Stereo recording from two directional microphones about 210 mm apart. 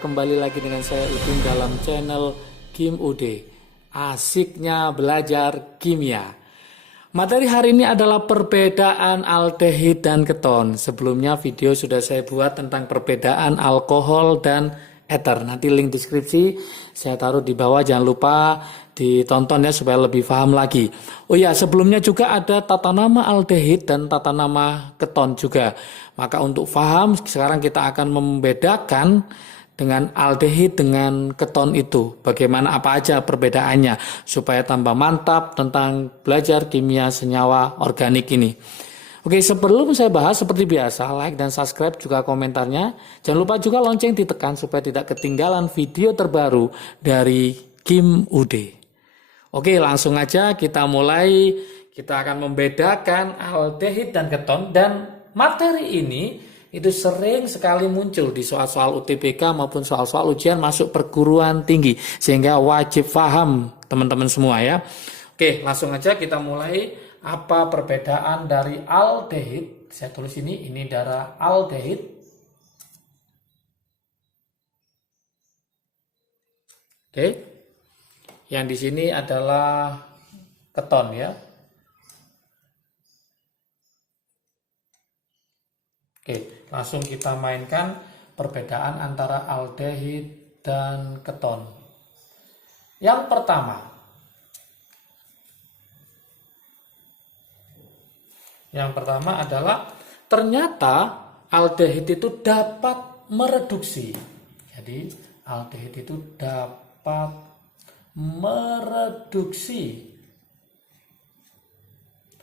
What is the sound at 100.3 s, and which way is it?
Music, 50° left (ahead or behind).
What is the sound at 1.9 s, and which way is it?
Speech, 25° left (ahead or behind).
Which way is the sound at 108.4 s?
45° left (ahead or behind).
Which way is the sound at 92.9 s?
45° left (ahead or behind).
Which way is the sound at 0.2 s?
30° left (ahead or behind).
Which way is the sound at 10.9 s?
30° left (ahead or behind).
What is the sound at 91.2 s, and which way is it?
Music, 45° left (ahead or behind).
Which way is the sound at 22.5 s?
30° left (ahead or behind).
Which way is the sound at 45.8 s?
20° left (ahead or behind).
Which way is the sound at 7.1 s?
35° left (ahead or behind).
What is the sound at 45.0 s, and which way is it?
Speech, 30° left (ahead or behind).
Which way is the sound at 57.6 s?
45° left (ahead or behind).